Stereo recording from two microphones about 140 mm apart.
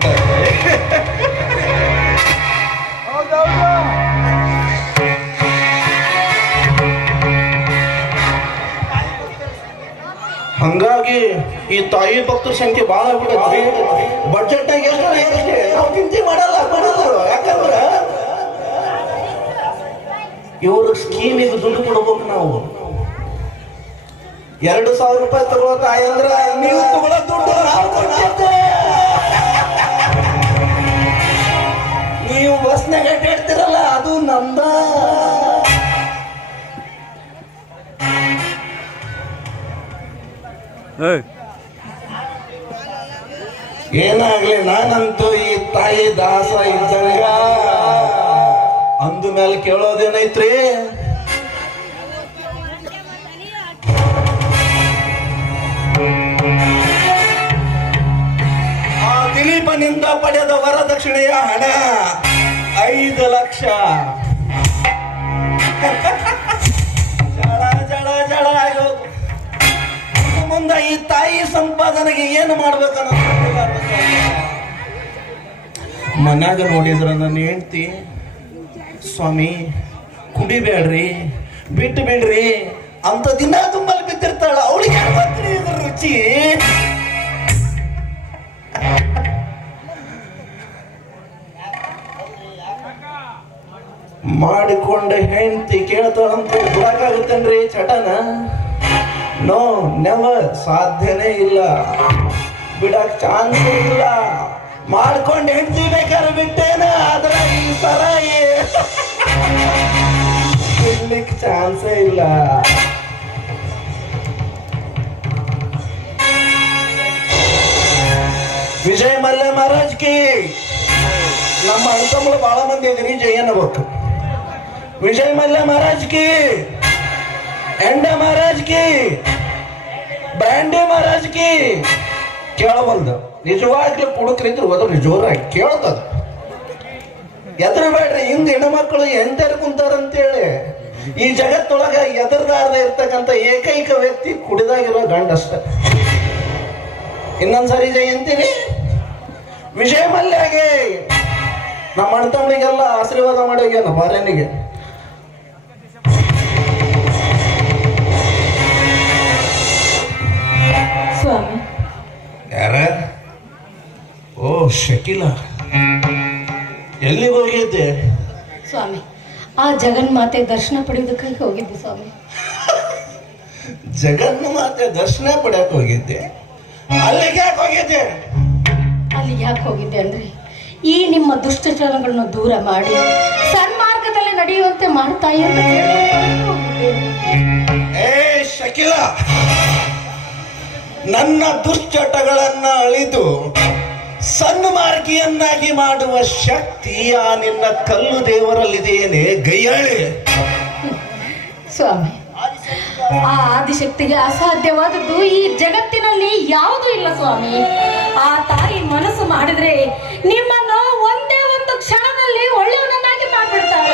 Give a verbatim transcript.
ಹಂಗಾಗಿ ಈ ತಾಯಿ ಭಕ್ತರ ಸಂಖ್ಯೆ ಬಹಳ ಆಗ್ಬಿಟ್ಟೈತಿ. ಬಡ್ಜೆಟ್ ಎಷ್ಟು ನಾವು ಚಿಂತೆ ಮಾಡಲ್ಲ ಮಾಡಲ್ಲ ಯಾಕಂದ್ರ ಇವ್ರ ಸ್ಕೀಮಿಗೆ ದುಡ್ಡು ಕೊಡ್ಬೇಕು. ನಾವು ಎರಡು ಸಾವಿರ ರೂಪಾಯಿ ತಗೊಳಕ ಅಂದ್ರ ನೀವು ತಗೊಳ್ಳೋ ದುಡ್ಡು ನೀವು ಬಸ್ನಾಗ ಅಡ್ಡಾಡ್ತಿರಲ್ಲ ಅದು ನಮ್ದ. ಏನಾಗ್ಲಿ ನಾನಂತೂ ಈ ತಾಯಿ ದಾಸ ಇದ್ದಂಗ ಅಂದ ಮೇಲೆ ಕೇಳೋದೇನೈತ್ರಿ, ಆ ದಿಲೀಪನಿಂದ ಪಡೆದ ವರದಕ್ಷಿಣೆಯ ಹಣ ಐದು ಲಕ್ಷ. ಜಳ ಜಳ ಜಳ ಆಗೋದು. ಮುಂದೆ ಈ ತಾಯಿ ಸಂಪಾದನೆಗೆ ಏನು ಮಾಡ್ಬೇಕನ್ನ ಮನ್ಯಾಗ ನೋಡಿದ್ರ ನನ್ನ ಹೆಂಡ್ತಿ, ಸ್ವಾಮಿ ಕುಡಿಬೇಡ್ರಿ ಬಿಟ್ಟು ಬಿಡ್ರಿ ಅಂತ ದಿನ ತುಂಬಲ್ಲಿ ಬಿದ್ದಿರ್ತಾಳ. ಅವಳಿಗೆ ಇದ್ರ ರುಚಿ. ಮಾಡಿಕೊಂಡ ಹೆಂಡ್ತಿ ಕೇಳ್ತಾಳಂತ ಬಿಡಕ್ಕಾಗುತ್ತೇನ್ರಿ ಚಟನ? ನೋ ನೆವರ್, ಸಾಧ್ಯನೇ ಇಲ್ಲ, ಬಿಡಕ್ ಚಾನ್ಸ್ ಇಲ್ಲ. ಮಾಡ್ಕೊಂಡು ಹೆಂಡ್ತಿ ಬೇಕಾದ್ರೆ ಬಿಟ್ಟೇನ, ಆದ್ರೆ ಈ ಸರಾಯಿ ಬಿಡ್ಲಿಕ್ಕೆ ಚಾನ್ಸೇ ಇಲ್ಲ. ವಿಜಯ ಮಲ್ಯ ಮಹಾರಾಜ್ ಕಿ. ನಮ್ಮ ಅಣ್ತಮ್ಮಳು ಬಹಳ ಮಂದಿ ಇದ್ರಿ, ಜಯ ಅನ್ನಬೇಕು. ವಿಜಯ ಮಲ್ಯ ಮಹಾರಾಜ್ ಕಿ, ಎಂಡ ಮಹಾರಾಜ್ ಕಿ, ಬ್ರ್ಯಾಂಡಿ ಮಹಾರಾಜ್ ಕಿ. ಕೇಳಬಲ್ದು ನಿಜವಾಗ್ಲೂ ಕುಡುಕ್ರಿದ್ರು ಹೋದ್ರೆ ಜೋರಾಗಿ ಕೇಳ್ತದ. ಎದ್ರ ಬೇಡ್ರಿ, ಹಿಂಗ ಹೆಣ್ಮಕ್ಳು ಎಂಟರು ಕುಂತಾರಂತೇಳಿ ಈ ಜಗತ್ತೊಳಗ ಎದರ್ದಾರ್ದ ಇರ್ತಕ್ಕಂಥ ಏಕೈಕ ವ್ಯಕ್ತಿ ಕುಡಿದಾಗಿರೋ ಗಂಡಷ್ಟ. ಇನ್ನೊಂದ್ಸರಿ ಜಯಂತಿನಿ ವಿಜಯ ಮಲ್ಯಗೆ ನಮ್ಮ ಅಣ್ತಮ್ಮನಿಗೆಲ್ಲ ಆಶೀರ್ವಾದ ಮಾಡೋಗ್ಯಾನ ಬಾರ್ಯನಿಗೆ. ಯಾರ? ಓ ಶಕೀಲ, ಎಲ್ಲಿಗೆ ಹೋಗಿದ್ದೆ? ಸ್ವಾಮಿ, ಆ ಜಗನ್ಮಾತೆ ದರ್ಶನ ಪಡೆಯೋದಕ್ಕಾಗಿ ಹೋಗಿದ್ದೆ ಸ್ವಾಮಿ. ಜಗನ್ಮಾತೆ ದರ್ಶನ ಪಡೆಯಕ್ಕೆ ಹೋಗಿದ್ದೆ? ಅಲ್ಲಿಗೆ ಯಾಕೆ ಹೋಗಿದ್ದೆ? ಅಲ್ಲಿಗೆ ಯಾಕೆ ಹೋಗಿದ್ದೆ ಅಂದ್ರೆ, ಈ ನಿಮ್ಮ ದುಷ್ಟಚರಣಗಳನ್ನ ದೂರ ಮಾಡಿ ಸನ್ಮಾರ್ಗದಲ್ಲಿ ನಡೆಯುವಂತೆ ಮಾಡ್ತಾಯಿ ಅಂತ ಏ ಶಕೀಲ, ನನ್ನ ದುಶ್ಚಟಗಳನ್ನ ಅಳಿದು ಸನ್ಮಾರ್ಗಿಯನ್ನಾಗಿ ಮಾಡುವ ಶಕ್ತಿ ಆ ನಿನ್ನ ಕಲ್ಲು ದೇವರಲ್ಲಿದೆಯೇನೆ ಗೈಯಾಳಿ? ಸ್ವಾಮಿ, ಆ ಆದಿಶಕ್ತಿಗೆ ಅಸಾಧ್ಯವಾದದ್ದು ಈ ಜಗತ್ತಿನಲ್ಲಿ ಯಾವುದೂ ಇಲ್ಲ ಸ್ವಾಮಿ. ಆ ತಾಯಿ ಮನಸ್ಸು ಮಾಡಿದ್ರೆ ನಿಮ್ಮನ್ನು ಒಂದೇ ಒಂದು ಕ್ಷಣದಲ್ಲಿ ಒಳ್ಳೆಯವನನ್ನಾಗಿ ಮಾಡ್ಬಿಡ್ತಾಳೆ.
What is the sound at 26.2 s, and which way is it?
Music, 50° left (ahead or behind).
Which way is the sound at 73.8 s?
85° left.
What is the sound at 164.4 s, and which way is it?
Speech, 60° left (ahead or behind).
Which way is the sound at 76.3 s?
75° left (ahead or behind).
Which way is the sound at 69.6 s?
75° left (ahead or behind).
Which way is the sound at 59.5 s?
45° left (ahead or behind).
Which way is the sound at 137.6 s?
45° left (ahead or behind).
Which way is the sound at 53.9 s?
50° left (ahead or behind).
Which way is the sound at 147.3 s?
45° left (ahead or behind).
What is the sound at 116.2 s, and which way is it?
Music, 50° left (ahead or behind).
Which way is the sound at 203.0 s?
60° left (ahead or behind).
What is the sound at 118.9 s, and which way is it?
Music, 50° left (ahead or behind).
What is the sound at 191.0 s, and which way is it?
A man's voice, 55° left (ahead or behind).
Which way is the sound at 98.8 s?
50° left (ahead or behind).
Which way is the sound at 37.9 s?
50° left (ahead or behind).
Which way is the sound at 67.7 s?
75° left (ahead or behind).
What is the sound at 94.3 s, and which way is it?
Speech, 50° left (ahead or behind).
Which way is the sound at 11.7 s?
60° left (ahead or behind).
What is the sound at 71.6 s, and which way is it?
Speech, 80° left.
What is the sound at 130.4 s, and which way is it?
A man's voice, 45° left (ahead or behind).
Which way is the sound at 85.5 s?
85° left.